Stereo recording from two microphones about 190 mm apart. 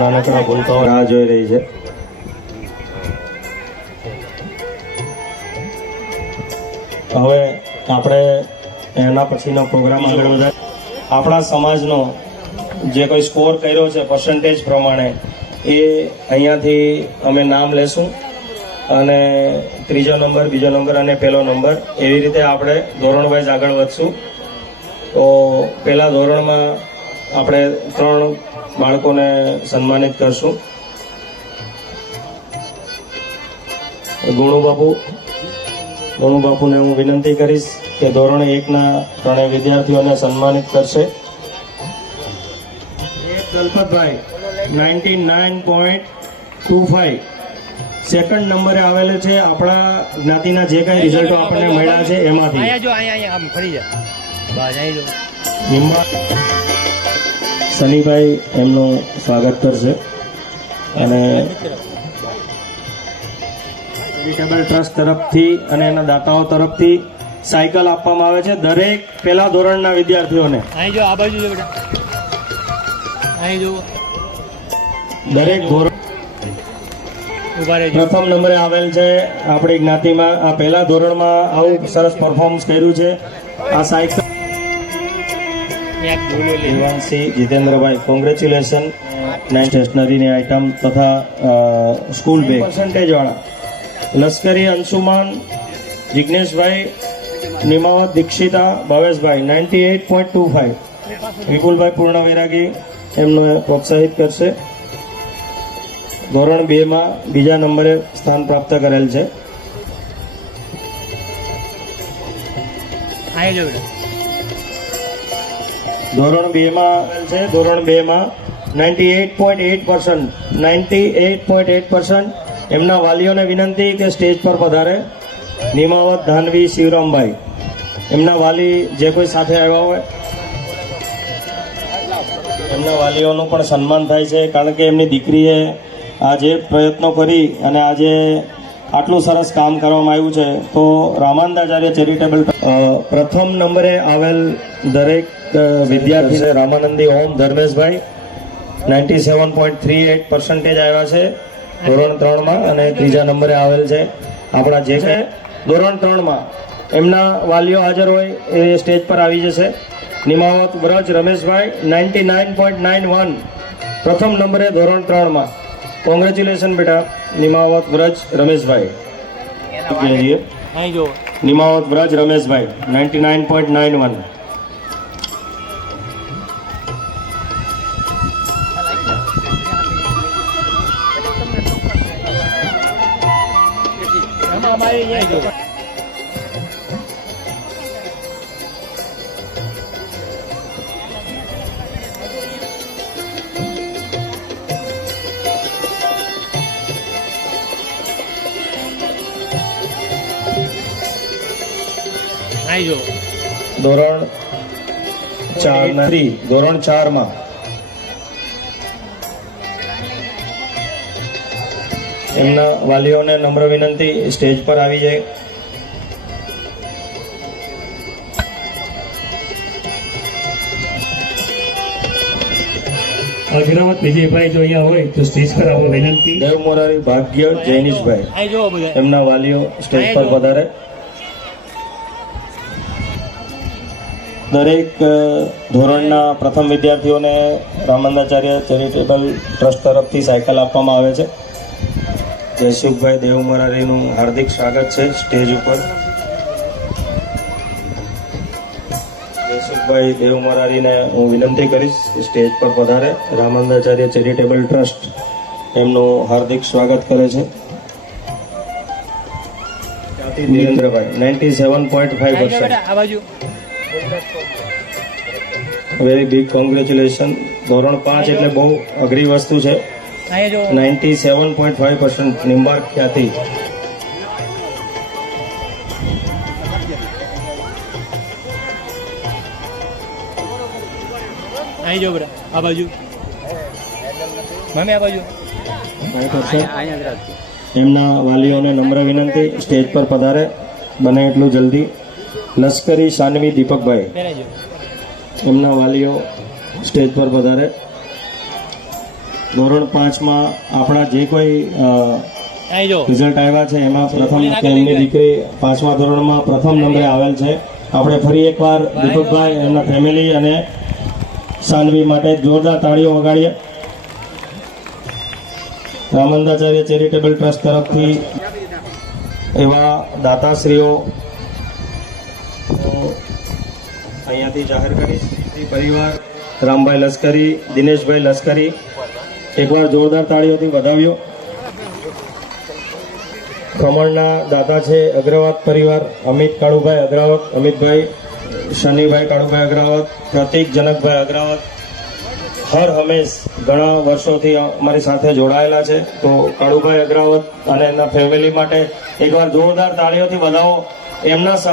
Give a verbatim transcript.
નાનકડા ભૂલકાઓ રાહ જોઈ રહી છે. હવે આપણે એના પછીનો પ્રોગ્રામ આગળ વધારીએ. આપણા સમાજનો જે કોઈ સ્કોર કર્યો છે પર્સન્ટેજ પ્રમાણે એ અહીંયાથી અમે નામ લેશું અને ત્રીજો નંબર, બીજો નંબર અને પહેલો નંબર એવી રીતે આપણે ધોરણ વાઇઝ આગળ વધશું. તો પહેલા ધોરણમાં આપણે ત્રણ બાળકોને સન્માનિત કરશું. ગુણુબાપુ ગુણુબાપુને હું વિનંતી કરીશ કે ધોરણ એકના ત્રણેય વિદ્યાર્થીઓને સન્માનિત કરશે. Dalpatbhai ninety nine point two five second નંબરે આવેલો છે. આપણા જ્ઞાતિના જે કાંઈ રિઝલ્ટો આપણને મળ્યા છે એમાંથી સનીભાઈ એમનું સ્વાગત કરશે અને ચેરિટેબલ ટ્રસ્ટ તરફથી અને એના દાતાઓ તરફથી સાયકલ આપવામાં આવે છે દરેક પહેલા ધોરણના વિદ્યાર્થીઓને. દરેક ધોરણ પ્રથમ નંબરે આવેલ છે આપણી જ્ઞાતિમાં. આ પહેલા ધોરણમાં આવું સરસ પરફોર્મન્સ કર્યું છે. આ સાયકલ દિવાનસિંહ જીતેન્દ્રભાઈ કોંગ્રેચ્યુલેશન. સ્ટેશનરીની આઇટમ તથા સ્કૂલ બેગ પર્સન્ટેજ વાળા લશ્કરી અંશુમાન જિજ્ઞેશભાઈ, નિમાવત દીક્ષિતા ભાવેશભાઈ ninety eight point two five. વિપુલભાઈ પૂર્ણ વૈરાગી એમને પ્રોત્સાહિત કરશે. ધોરણ બે માં બીજા નંબરે સ્થાન પ્રાપ્ત કરેલ છે. ધોરણ બે માં છે ધોરણ બે માં ninety eight point eight percent ninety eight point eight percent એમના વાલીઓને વિનંતી કે સ્ટેજ પર પધારે. નિમાવત ધાનવી શિવરામભાઈ, એમના વાલી જે કોઈ સાથે આવ્યા હોય એમના વાલીઓનું પણ સન્માન થાય છે, કારણ કે એમની દીકરીએ આજે પ્રયત્નો કરી અને આજે આટલું સરસ કામ કરવામાં આવ્યું છે. તો રામાનંદાચાર્ય ચેરિટેબલ પ્રથમ નંબરે આવેલ દરેક વિદ્યાર્થી રામાનંદી ઓમ Dharmeshbhai ninety seven point three eight percentage આવ્યા છે ધોરણ ત્રણમાં અને ત્રીજા નંબરે આવેલ છે આપણા જે છે ધોરણ ત્રણમાં. એમના વાલીઓ હાજર હોય એ સ્ટેજ પર આવી જશે. Nimavat Vraj Rameshbhai ninety nine point nine one પ્રથમ નંબરે ધોરણ ત્રણમાં. કોંગ્રેચ્યુલેશન બેટા Nimavat Vraj Rameshbhai. Nimavat Vraj Rameshbhai ninety nine point nine one. ધોરણ ચાર નથી ધોરણ ચાર માં એમના વાલીઓને નમ્ર વિનંતી સ્ટેજ પર આવી જાય. અગ્રવત વિજયભાઈ જો અહીંયા હોય તો સ્ટેજ પર આવો વિનંતી. દેવ મોરારી ભાગ્ય જૈનિશભાઈ એમના વાલીઓ સ્ટેજ પર પધારે. દરેક ધોરણના પ્રથમ વિદ્યાર્થીઓને રામાનંદાચાર્ય ચેરિટેબલ ટ્રસ્ટ તરફથી સાયકલ આપવામાં આવે છે. જયસુખભાઈ દેવ મોરારીનું હાર્દિક સ્વાગત છે સ્ટેજ ઉપર. જયસુખભાઈ દેવ મોરારીને હું વિનંતી કરીશ સ્ટેજ પર પધારે. રામાનંદાચાર્ય ચેરિટેબલ ટ્રસ્ટ એમનું હાર્દિક સ્વાગત કરે છે. નિરેન્દ્રભાઈ ninety seven point five percent very big congratulation. ધોરણ પાંચ એટલે બહુ અઘરી વસ્તુ છે. Ninety seven point five percent Nimbark ખ્યાતિ. અહીં જો બરા આ બાજુ મમ્મી આ બાજુ એમના વાલીઓને નમ્ર વિનંતી સ્ટેજ પર પધારે બને એટલું જલ્દી. લશ્કરી સાનવી દીપકભાઈ એમના વાલીઓ સ્ટેજ પર પધારે. ધોરણ પાંચમાં આપણા જે કોઈ રિઝલ્ટ આવ્યા છે એમાં પ્રથમ એમની દીકરી પાંચમા ધોરણમાં પ્રથમ નંબરે આવેલ છે. આપણે ફરી એકવાર દીપકભાઈ એમના ફેમિલી અને સાનવી માટે જોરદાર તાળીઓ વગાડીએ. રામાનંદાચાર્ય ચેરિટેબલ ટ્રસ્ટ તરફથી એવા દાતાશ્રીઓ અહીંયાથી જાહેર કરીશ. પરિવાર રામભાઈ લશ્કરી, દિનેશભાઈ લશ્કરી, એકવાર જોરદાર તાળીઓથી વધાવ્યો. કમળના દાતા છે અગ્રવાત પરિવાર, અમિત કાળુભાઈ અગ્રવાત, અમિતભાઈ, શનિભાઈ કાળુભાઈ અગ્રવાત, પ્રતિક જનકભાઈ અગ્રવાત હર હંમેશ ઘણા વર્ષોથી અમારી સાથે જોડાયેલા છે. તો કાળુભાઈ અગ્રવાત અને એના ફેમિલી માટે એકવાર જોરદાર તાળીઓથી વધાવો. એમના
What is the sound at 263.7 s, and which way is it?
Music, 50° left (ahead or behind).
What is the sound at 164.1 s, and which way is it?
Speech, 55° left (ahead or behind).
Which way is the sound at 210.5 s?
60° left (ahead or behind).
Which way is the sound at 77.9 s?
55° left (ahead or behind).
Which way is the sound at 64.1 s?
45° left (ahead or behind).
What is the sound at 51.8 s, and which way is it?
Speech, 50° left (ahead or behind).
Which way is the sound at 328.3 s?
60° left (ahead or behind).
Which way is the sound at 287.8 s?
40° left (ahead or behind).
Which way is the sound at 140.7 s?
35° left (ahead or behind).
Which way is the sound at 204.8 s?
60° left (ahead or behind).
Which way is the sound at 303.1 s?
40° left (ahead or behind).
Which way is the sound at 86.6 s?
40° left (ahead or behind).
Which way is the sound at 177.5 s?
50° left (ahead or behind).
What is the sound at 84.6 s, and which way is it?
Music, 45° left (ahead or behind).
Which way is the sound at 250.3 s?
55° left (ahead or behind).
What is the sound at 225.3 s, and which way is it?
A man's voice, 50° left (ahead or behind).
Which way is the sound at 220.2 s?
50° left (ahead or behind).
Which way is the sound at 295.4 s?
55° left (ahead or behind).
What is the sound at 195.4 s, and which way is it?
Music, 60° left (ahead or behind).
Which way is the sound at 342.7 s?
50° left (ahead or behind).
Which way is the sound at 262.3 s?
55° right (ahead or behind).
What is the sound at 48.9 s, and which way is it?
Speech, 55° right (ahead or behind).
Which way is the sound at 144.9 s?
55° left (ahead or behind).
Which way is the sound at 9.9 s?
40° left (ahead or behind).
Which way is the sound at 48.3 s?
55° left (ahead or behind).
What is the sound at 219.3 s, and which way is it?
Music, 50° left (ahead or behind).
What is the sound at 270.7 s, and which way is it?
Speech, 55° left (ahead or behind).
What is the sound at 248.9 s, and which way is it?
Music, 60° left (ahead or behind).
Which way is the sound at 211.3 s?
60° left (ahead or behind).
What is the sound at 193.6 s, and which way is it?
Music, 60° left (ahead or behind).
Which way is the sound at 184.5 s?
50° right (ahead or behind).